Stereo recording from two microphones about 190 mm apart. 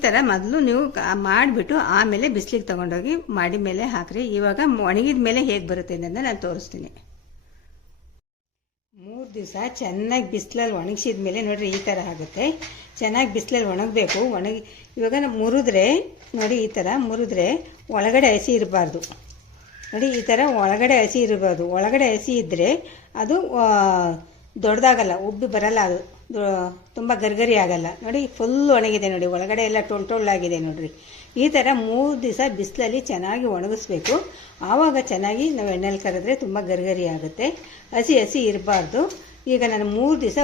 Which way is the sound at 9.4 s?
55° left (ahead or behind).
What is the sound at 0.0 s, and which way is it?
A woman's voice, 80° left.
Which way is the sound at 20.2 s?
40° left (ahead or behind).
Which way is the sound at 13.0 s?
55° left (ahead or behind).